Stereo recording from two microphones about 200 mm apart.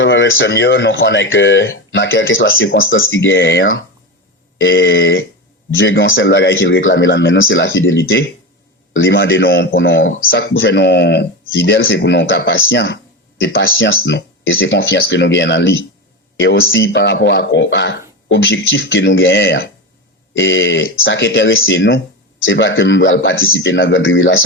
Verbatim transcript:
avec ce mieux, nous connaissons que dans quelques soit circonstances qui gagnent, et Dieu a un seul bagage qu'il réclame là maintenant, c'est la fidélité. Il demande nous pour nous, ça pour faire nous fidèles, c'est pour nous être patients, c'est patience nous, et c'est confiance que nous gagnons dans lui. Et aussi par rapport à, à l'objectif que nous gagnons. Et ça qui intéresse nous, c'est pas que nous allons participer dans la grande tribulation.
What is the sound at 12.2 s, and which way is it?
Speech, 75° left (ahead or behind).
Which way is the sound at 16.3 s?
70° left (ahead or behind).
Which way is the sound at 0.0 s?
70° left (ahead or behind).